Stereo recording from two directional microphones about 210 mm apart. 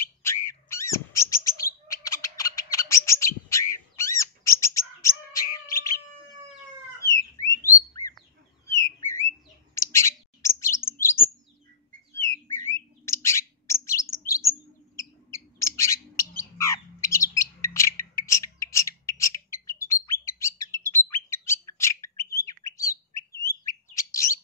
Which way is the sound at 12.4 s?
10° left (ahead or behind).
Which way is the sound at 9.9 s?
15° left (ahead or behind).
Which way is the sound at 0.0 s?
10° left (ahead or behind).